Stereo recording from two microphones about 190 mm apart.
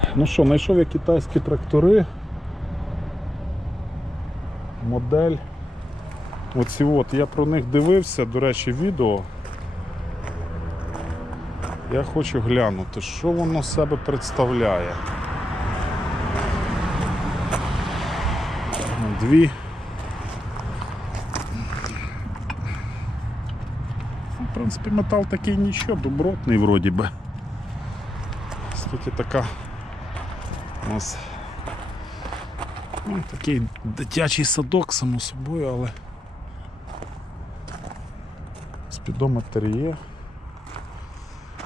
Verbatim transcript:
Ну що, знайшов я китайські трактори. Модель. Оці от, я про них дивився, до речі, відео. Я хочу глянути, що воно себе представляє. Дві. В принципі, метал такий нічого, добротний вроді би. Кстати, така у нас ну, такий дитячий садок, само собою, але спідометр є.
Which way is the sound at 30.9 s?
Centre (ahead or behind).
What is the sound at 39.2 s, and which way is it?
Speech, 25° left (ahead or behind).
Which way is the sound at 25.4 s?
25° left (ahead or behind).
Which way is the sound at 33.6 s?
Centre (ahead or behind).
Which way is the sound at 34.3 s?
25° left (ahead or behind).